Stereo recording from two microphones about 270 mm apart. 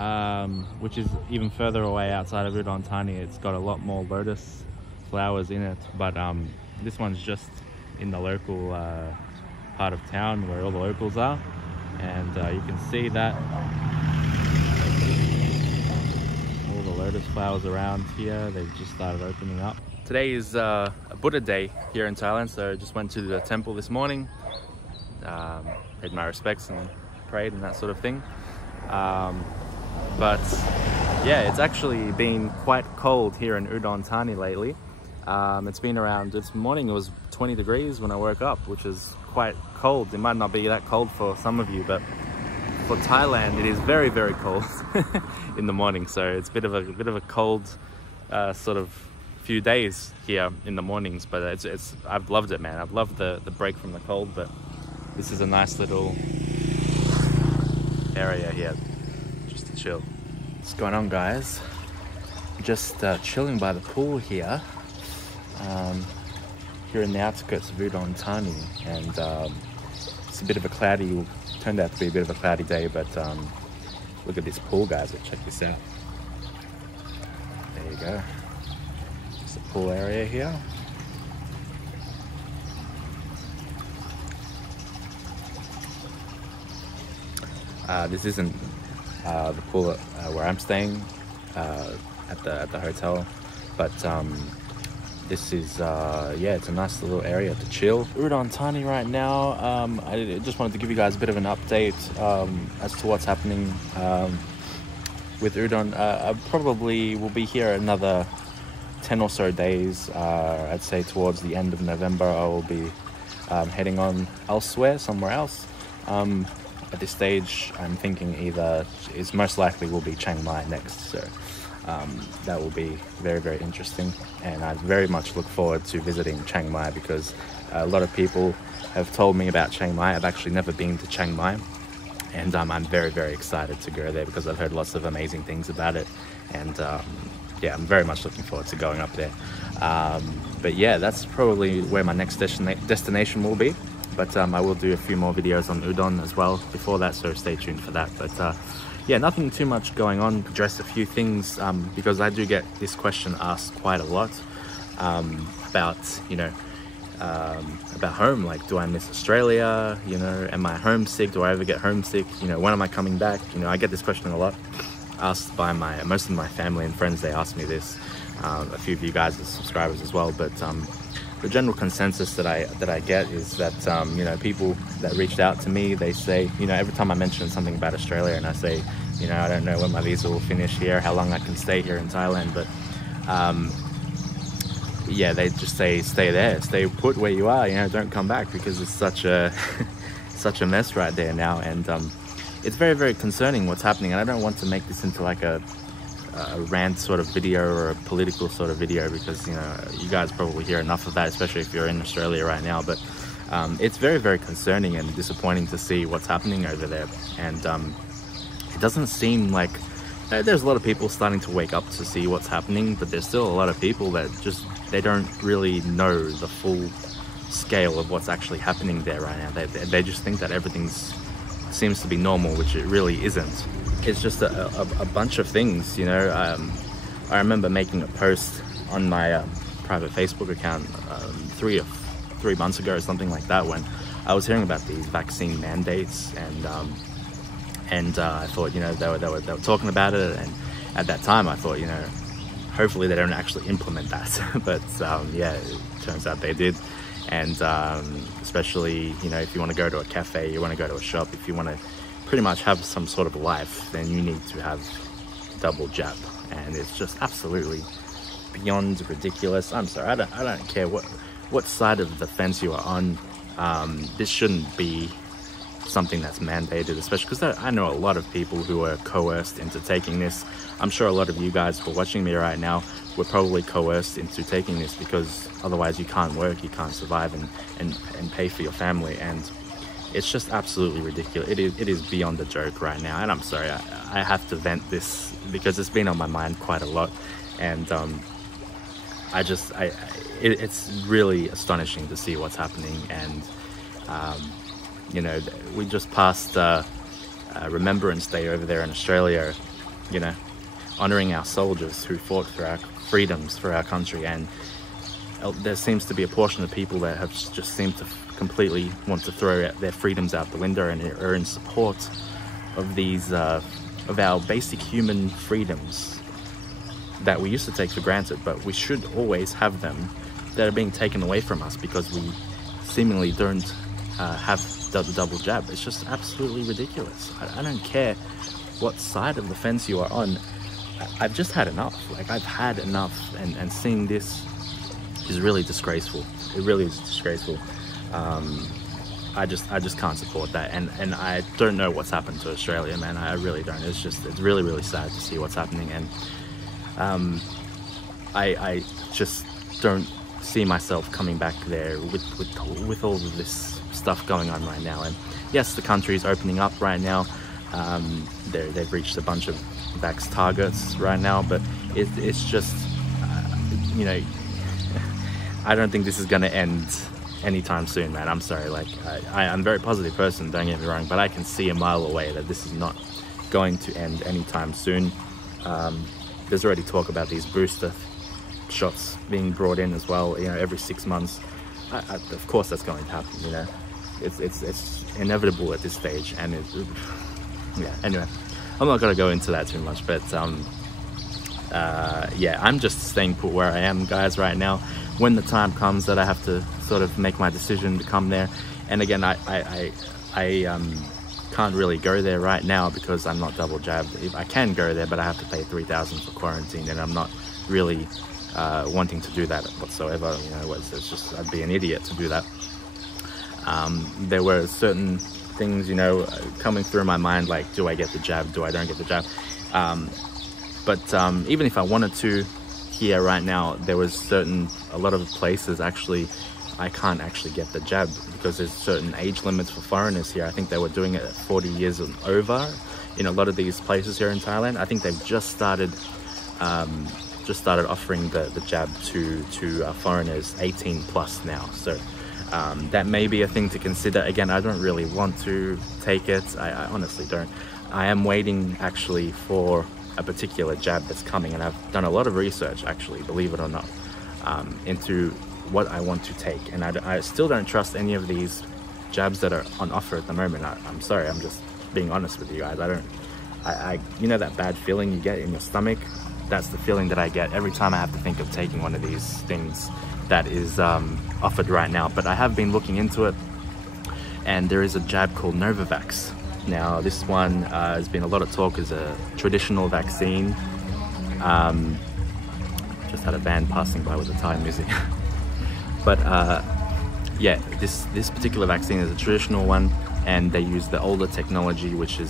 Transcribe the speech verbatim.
um, which is even further away outside of Udon Thani. It's got a lot more lotus flowers in it, but um, this one's just in the local uh, part of town where all the locals are, and uh, you can see that all the lotus flowers around here, they've just started opening up. Today is uh, a Buddha day here in Thailand, so I just went to the temple this morning, um, paid my respects and prayed and that sort of thing. Um, but yeah, it's actually been quite cold here in Udon Thani lately. Um, it's been around, this morning it was twenty degrees when I woke up, which is quite cold. It might not be that cold for some of you, but for Thailand it is very, very cold in the morning. So it's a bit of a, a bit of a cold uh, sort of few days here in the mornings, but it's, it's I've loved it, man. I've loved the, the break from the cold, but this is a nice little area here just to chill. What's going on, guys? Just uh, chilling by the pool here. Um, here in the outskirts of Udon Thani, and um, it's a bit of a cloudy, turned out to be a bit of a cloudy day, but um, look at this pool, guys. Check this out. There you go. Just a pool area here. Uh, this isn't uh, the pool uh, where I'm staying uh, at the at the hotel, but um, this is, uh, yeah, it's a nice little area to chill. Udon Thani right now, um, I just wanted to give you guys a bit of an update um, as to what's happening um, with Udon. Uh, I probably will be here another ten or so days. Uh, I'd say towards the end of November, I will be um, heading on elsewhere, somewhere else. Um, at this stage, I'm thinking either, it's most likely will be Chiang Mai next, so. Um, that will be very, very interesting, and I very much look forward to visiting Chiang Mai because a lot of people have told me about Chiang Mai. I've actually never been to Chiang Mai, and um, I'm very, very excited to go there because I've heard lots of amazing things about it, and um, yeah, I'm very much looking forward to going up there. Um, but yeah, that's probably where my next destina destination will be, but um, I will do a few more videos on Udon as well before that, so stay tuned for that. But uh, yeah, nothing too much going on. Address a few things um, because I do get this question asked quite a lot um, about, you know, um, about home. Like, do I miss Australia? You know, am I homesick? Do I ever get homesick? You know, when am I coming back? You know, I get this question a lot asked by my most of my family and friends. They ask me this. Um, a few of you guys are subscribers as well, but um, the general consensus that I that I get is that um, you know, people that reached out to me, they say, you know, every time I mention something about Australia and I say, you know, I don't know when my visa will finish here, how long I can stay here in Thailand, but um, yeah, they just say stay there, stay put where you are, you know, don't come back because it's such a such a mess right there now, and um, it's very, very concerning what's happening. And I don't want to make this into like a a rant sort of video or a political sort of video because, you know, you guys probably hear enough of that, especially if you're in Australia right now, but um, it's very, very concerning and disappointing to see what's happening over there. And um, it doesn't seem like uh, there's a lot of people starting to wake up to see what's happening, but there's still a lot of people that just, they don't really know the full scale of what's actually happening there right now. They, they just think that everything's seems to be normal, which it really isn't. It's just a, a, a bunch of things, you know. Um, I remember making a post on my uh, private Facebook account um, three or three months ago or something like that when I was hearing about these vaccine mandates, and um, and uh, I thought, you know, they were, they were they were talking about it, and at that time I thought, you know, hopefully they don't actually implement that. But um, yeah, it turns out they did. And um, especially, you know, if you want to go to a cafe, you want to go to a shop, if you want to pretty much have some sort of life, then you need to have double jab. And it's just absolutely beyond ridiculous. I'm sorry, I don't, I don't care what what side of the fence you are on. Um, this shouldn't be something that's mandated, especially because I know a lot of people who are coerced into taking this. I'm sure a lot of you guys who are watching me right now were probably coerced into taking this because otherwise you can't work, you can't survive and, and, and pay for your family. And it's just absolutely ridiculous. It is, it is beyond a joke right now. And I'm sorry, I, I have to vent this because it's been on my mind quite a lot. And um, I just, I, I it, it's really astonishing to see what's happening. And um, you know, we just passed uh, uh, Remembrance Day over there in Australia, you know, honouring our soldiers who fought for our freedoms, for our country. And there seems to be a portion of people that have just seemed to completely want to throw their freedoms out the window and are in support of these, uh, of our basic human freedoms that we used to take for granted, but we should always have them, that are being taken away from us because we seemingly don't uh, have the double jab. It's just absolutely ridiculous. I, I don't care what side of the fence you are on. I've just had enough. Like, I've had enough, and, and seeing this is really disgraceful. It really is disgraceful. Um, I just I just can't support that, and and I don't know what's happened to Australia, man. I really don't. It's just it's really really sad to see what's happening, and um, I I just don't see myself coming back there with with with all of this stuff going on right now. And yes, the country is opening up right now. Um, they've reached a bunch of vax targets right now, but it, it's just uh, you know, I don't think this is going to end anytime soon, man. I'm sorry. Like, I, I'm a very positive person, don't get me wrong, but I can see a mile away that this is not going to end anytime soon. Um, there's already talk about these booster shots being brought in as well, you know, every six months. I, I, of course that's going to happen, you know. It's, it's, it's inevitable at this stage, and it, it, yeah, anyway, I'm not going to go into that too much, but um, uh, yeah, I'm just staying put where I am, guys, right now. When the time comes that I have to sort of make my decision to come there, and again, I, I, I, I um, can't really go there right now because I'm not double jabbed. If I can go there, but I have to pay three thousand for quarantine, and I'm not really uh, wanting to do that whatsoever. You know, it's, it's just, I'd be an idiot to do that. Um, there were certain things, you know, coming through my mind, like, do I get the jab, do I don't get the jab? Um, but um, even if I wanted to, here right now, there was certain, a lot of places actually, I can't actually get the jab because there's certain age limits for foreigners here. I think they were doing it at forty years and over in a lot of these places here in Thailand. I think they've just started, um, just started offering the, the jab to, to uh, foreigners eighteen plus now. So um, that may be a thing to consider. Again, I don't really want to take it. I, I honestly don't. I am waiting actually for a particular jab that's coming, and I've done a lot of research, actually, believe it or not, um, into what I want to take, and I, I still don't trust any of these jabs that are on offer at the moment. I, I'm sorry, I'm just being honest with you guys. I don't, I, I, you know that bad feeling you get in your stomach? That's the feeling that I get every time I have to think of taking one of these things that is um, offered right now. But I have been looking into it, and there is a jab called Novavax. Now, this one uh, has been a lot of talk as a traditional vaccine. Um, just had a van passing by with Italian music. But uh, yeah, this, this particular vaccine is a traditional one, and they use the older technology, which is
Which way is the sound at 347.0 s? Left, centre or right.
Centre.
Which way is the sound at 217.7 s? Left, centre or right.
Centre.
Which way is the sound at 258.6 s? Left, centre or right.
Centre.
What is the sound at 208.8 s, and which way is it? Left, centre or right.
Speech, centre.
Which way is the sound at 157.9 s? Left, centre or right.
Centre.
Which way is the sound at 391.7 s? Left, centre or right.
Centre.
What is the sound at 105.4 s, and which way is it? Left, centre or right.
Speech, centre.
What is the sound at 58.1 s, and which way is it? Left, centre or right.
Speech, centre.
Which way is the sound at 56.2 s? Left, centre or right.
Right.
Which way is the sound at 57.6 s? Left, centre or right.
Centre.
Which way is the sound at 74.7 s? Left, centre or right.
Centre.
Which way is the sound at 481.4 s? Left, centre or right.
Centre.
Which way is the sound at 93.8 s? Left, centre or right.
Centre.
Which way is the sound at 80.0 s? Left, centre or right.
Centre.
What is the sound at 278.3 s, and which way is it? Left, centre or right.
Speech, centre.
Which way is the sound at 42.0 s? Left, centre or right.
Left.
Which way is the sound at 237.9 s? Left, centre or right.
Centre.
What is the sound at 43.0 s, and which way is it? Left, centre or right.
Speech, centre.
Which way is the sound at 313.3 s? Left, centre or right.
Centre.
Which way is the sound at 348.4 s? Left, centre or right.
Centre.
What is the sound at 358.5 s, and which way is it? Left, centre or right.
Speech, centre.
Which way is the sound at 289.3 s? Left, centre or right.
Centre.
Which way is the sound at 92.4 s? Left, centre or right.
Centre.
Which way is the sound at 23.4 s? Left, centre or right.
Centre.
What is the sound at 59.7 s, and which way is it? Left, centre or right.
Speech, centre.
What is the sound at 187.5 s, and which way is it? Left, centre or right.
Speech, centre.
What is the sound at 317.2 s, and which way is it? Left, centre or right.
Speech, centre.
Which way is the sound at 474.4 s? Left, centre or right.
Centre.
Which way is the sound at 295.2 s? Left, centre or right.
Centre.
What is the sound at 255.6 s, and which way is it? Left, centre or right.
Speech, centre.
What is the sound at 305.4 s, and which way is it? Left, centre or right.
Speech, centre.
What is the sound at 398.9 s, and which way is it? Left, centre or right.
Speech, centre.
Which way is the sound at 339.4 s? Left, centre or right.
Centre.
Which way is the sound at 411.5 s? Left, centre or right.
Centre.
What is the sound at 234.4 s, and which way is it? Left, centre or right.
Speech, centre.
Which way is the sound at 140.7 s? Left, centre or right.
Centre.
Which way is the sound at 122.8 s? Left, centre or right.
Centre.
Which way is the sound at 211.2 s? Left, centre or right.
Centre.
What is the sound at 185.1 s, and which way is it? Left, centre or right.
Speech, centre.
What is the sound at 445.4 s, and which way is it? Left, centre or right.
Speech, centre.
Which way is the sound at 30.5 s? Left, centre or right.
Left.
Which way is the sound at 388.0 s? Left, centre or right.
Centre.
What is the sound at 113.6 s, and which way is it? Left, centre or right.
Speech, centre.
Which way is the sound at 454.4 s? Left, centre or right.
Centre.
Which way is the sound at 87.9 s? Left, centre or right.
Centre.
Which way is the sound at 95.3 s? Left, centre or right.
Centre.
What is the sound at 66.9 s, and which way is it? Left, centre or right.
Speech, centre.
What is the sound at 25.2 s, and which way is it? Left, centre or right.
Speech, centre.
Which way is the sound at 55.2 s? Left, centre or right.
Left.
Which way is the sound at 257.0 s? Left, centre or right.
Centre.